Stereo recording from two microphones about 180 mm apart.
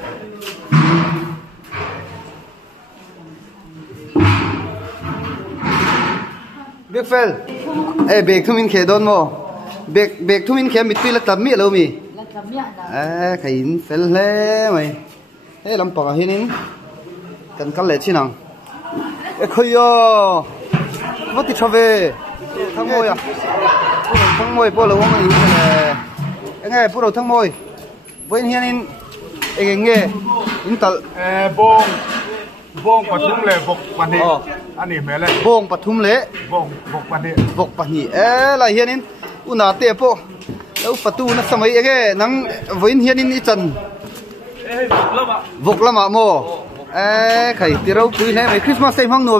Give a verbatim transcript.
Big fail. Eh, bag thu min khé don mo. Bag bag thu min khé mit pi la tab mi lo mi. La tab mi à. Eh, khain fail le mày. Eh, lam pa hin in. Kan kal le chinang. Eh, khoyo. What the chave? Thang môi à? Thang môi po lo wang ni ne. Anh nghe po lo thang môi. Với hiền in anh nghe in tal eh bong bong pathum le bok pani ani mele bong pathum le bong bok pani bok pani eh la hiền in una te po lo patu na samai ege nang với hiền in i chan eh vok lama vok lama mo eh khai tirau pui le Christmas sai hang no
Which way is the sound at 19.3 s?
15° left (ahead or behind).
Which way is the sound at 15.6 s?
30° left (ahead or behind).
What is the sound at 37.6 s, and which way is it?
Speech, centre (ahead or behind).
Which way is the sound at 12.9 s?
Centre (ahead or behind).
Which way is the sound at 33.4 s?
5° right (ahead or behind).